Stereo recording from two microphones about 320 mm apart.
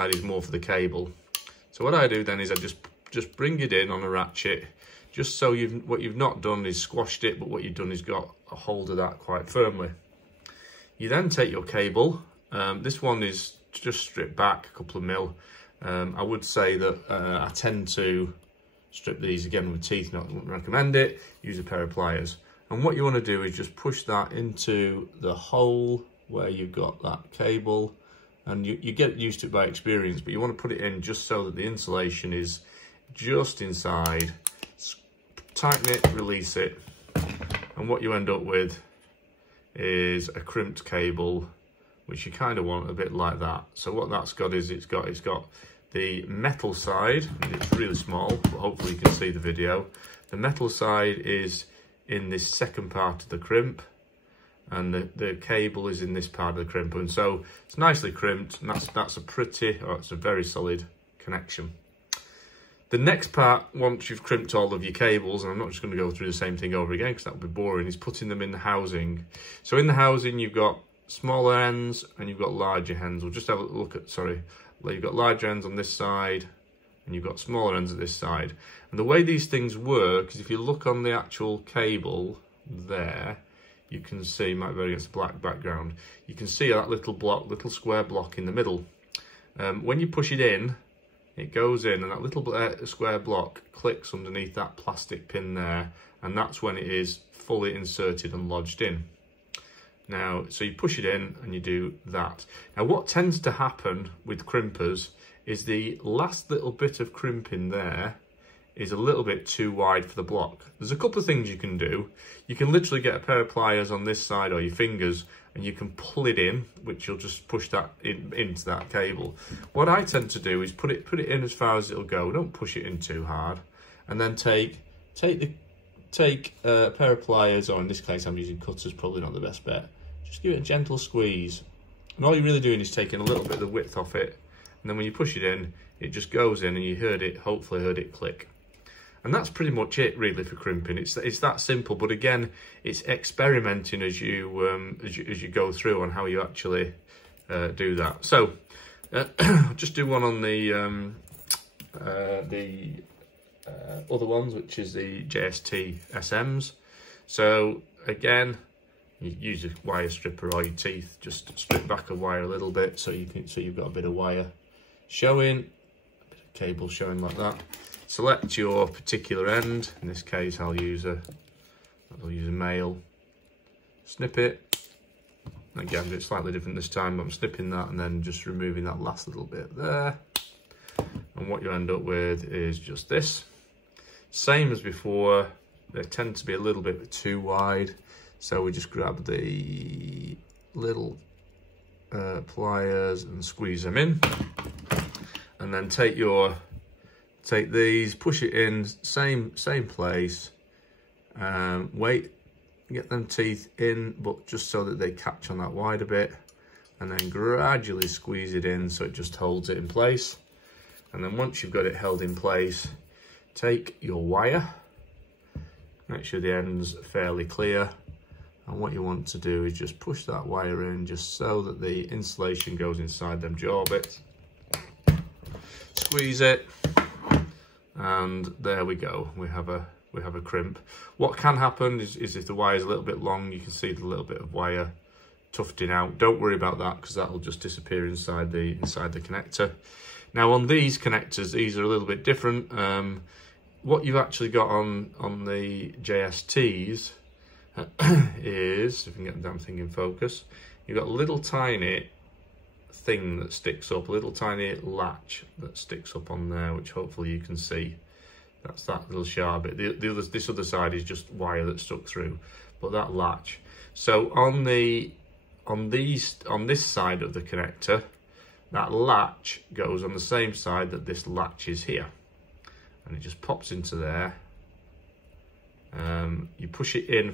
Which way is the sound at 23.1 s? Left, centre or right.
Centre.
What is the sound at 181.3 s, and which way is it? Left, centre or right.
Speech, centre.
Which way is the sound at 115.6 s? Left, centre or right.
Centre.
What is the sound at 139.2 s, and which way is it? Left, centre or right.
Speech, centre.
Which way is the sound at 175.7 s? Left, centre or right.
Centre.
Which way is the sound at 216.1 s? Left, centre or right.
Centre.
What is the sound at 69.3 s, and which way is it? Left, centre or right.
Speech, centre.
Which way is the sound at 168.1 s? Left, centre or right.
Centre.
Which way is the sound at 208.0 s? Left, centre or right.
Centre.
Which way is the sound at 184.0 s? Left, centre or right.
Centre.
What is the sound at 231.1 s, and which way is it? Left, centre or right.
Speech, centre.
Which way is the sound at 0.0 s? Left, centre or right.
Centre.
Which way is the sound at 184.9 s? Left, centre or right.
Centre.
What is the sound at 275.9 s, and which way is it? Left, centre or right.
Speech, centre.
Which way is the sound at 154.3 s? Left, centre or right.
Centre.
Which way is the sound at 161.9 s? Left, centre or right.
Centre.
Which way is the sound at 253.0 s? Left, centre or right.
Centre.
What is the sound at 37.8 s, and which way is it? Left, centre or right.
Speech, centre.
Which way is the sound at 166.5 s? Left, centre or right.
Left.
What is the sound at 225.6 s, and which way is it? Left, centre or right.
Speech, centre.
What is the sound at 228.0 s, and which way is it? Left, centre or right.
Speech, centre.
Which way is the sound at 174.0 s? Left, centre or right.
Centre.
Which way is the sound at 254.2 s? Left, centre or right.
Centre.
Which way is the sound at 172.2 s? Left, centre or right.
Centre.